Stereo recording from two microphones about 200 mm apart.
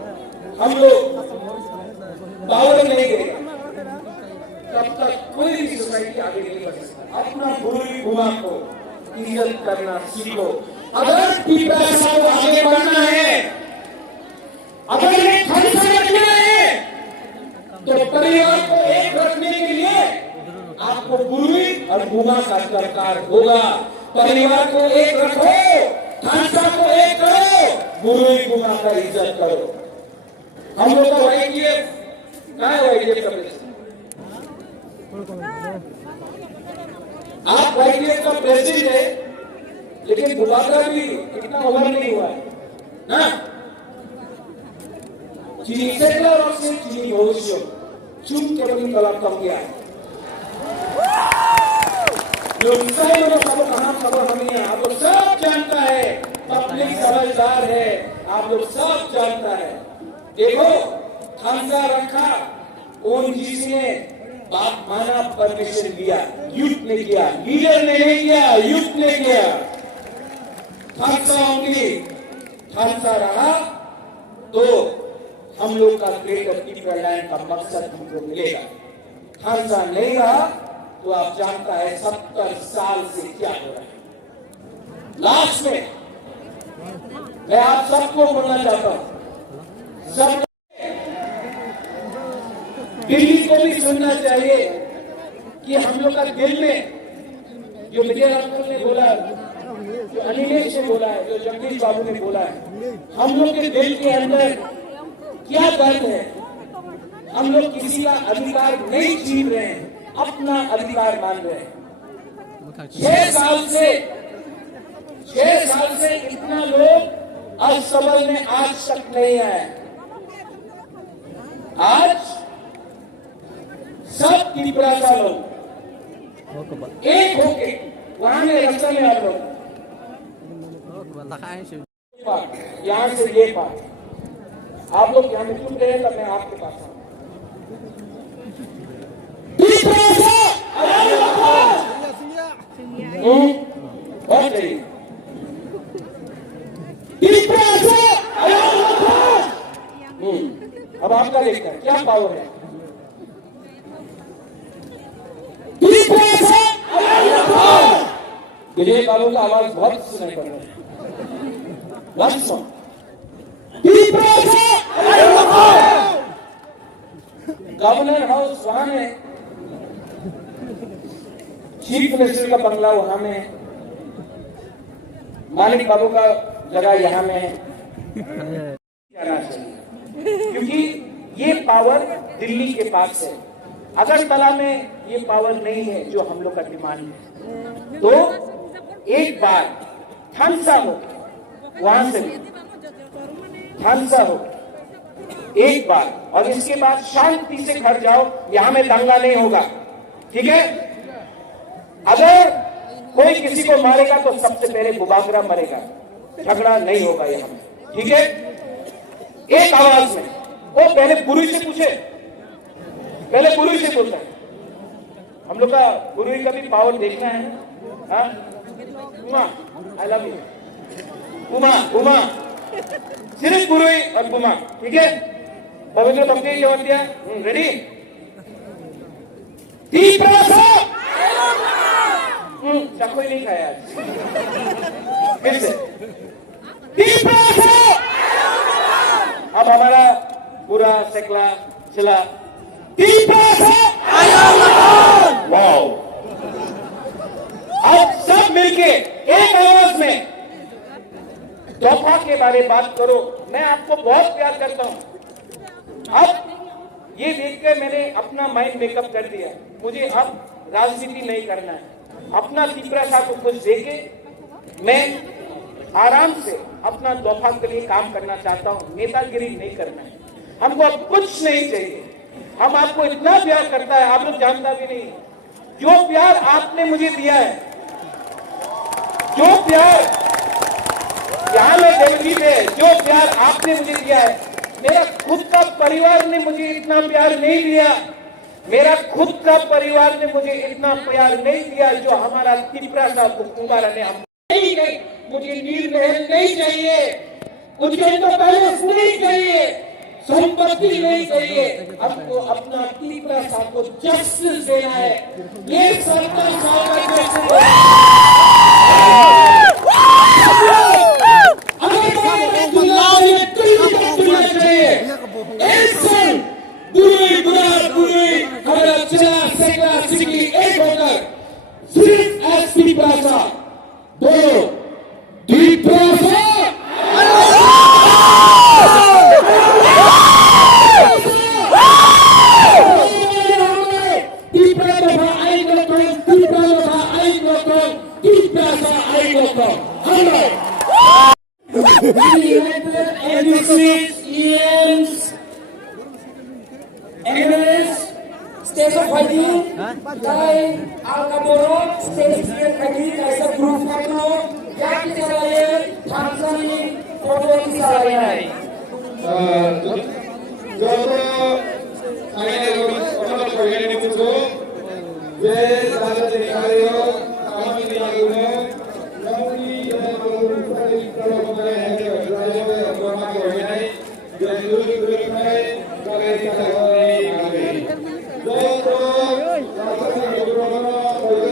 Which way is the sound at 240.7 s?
40° left (ahead or behind).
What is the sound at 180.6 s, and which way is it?
A man's voice, 35° left (ahead or behind).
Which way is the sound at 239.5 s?
40° left (ahead or behind).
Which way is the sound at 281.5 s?
40° left (ahead or behind).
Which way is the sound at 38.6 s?
15° left (ahead or behind).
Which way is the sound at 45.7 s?
35° left (ahead or behind).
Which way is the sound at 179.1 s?
40° left (ahead or behind).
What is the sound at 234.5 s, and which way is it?
Speech, 35° right (ahead or behind).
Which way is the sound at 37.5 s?
35° left (ahead or behind).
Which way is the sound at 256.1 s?
40° left (ahead or behind).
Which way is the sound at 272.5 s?
40° left (ahead or behind).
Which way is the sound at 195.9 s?
35° left (ahead or behind).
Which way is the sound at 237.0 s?
40° left (ahead or behind).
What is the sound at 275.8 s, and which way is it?
A man's voice, 40° left (ahead or behind).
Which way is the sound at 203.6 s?
40° left (ahead or behind).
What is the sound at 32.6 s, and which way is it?
A man's voice, 35° left (ahead or behind).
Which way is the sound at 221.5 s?
40° left (ahead or behind).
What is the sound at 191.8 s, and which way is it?
A woman's voice, 40° left (ahead or behind).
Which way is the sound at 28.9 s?
45° left (ahead or behind).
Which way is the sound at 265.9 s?
40° left (ahead or behind).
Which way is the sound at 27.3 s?
15° left (ahead or behind).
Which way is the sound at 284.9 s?
15° left (ahead or behind).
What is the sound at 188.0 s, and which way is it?
A man's voice, 40° left (ahead or behind).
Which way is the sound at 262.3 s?
40° left (ahead or behind).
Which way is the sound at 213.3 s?
35° left (ahead or behind).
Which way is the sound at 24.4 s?
30° left (ahead or behind).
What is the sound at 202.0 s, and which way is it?
A woman's voice, 40° left (ahead or behind).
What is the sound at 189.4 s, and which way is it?
A man's voice, 40° left (ahead or behind).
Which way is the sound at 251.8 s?
40° left (ahead or behind).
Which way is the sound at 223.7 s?
40° left (ahead or behind).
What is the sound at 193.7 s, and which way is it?
A woman's voice, 40° left (ahead or behind).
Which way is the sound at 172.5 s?
30° left (ahead or behind).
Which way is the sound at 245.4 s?
40° left (ahead or behind).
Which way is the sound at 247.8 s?
40° left (ahead or behind).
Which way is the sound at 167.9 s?
35° left (ahead or behind).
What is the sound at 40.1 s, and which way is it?
A man's voice, 20° left (ahead or behind).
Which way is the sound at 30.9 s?
35° left (ahead or behind).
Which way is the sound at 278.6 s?
45° left (ahead or behind).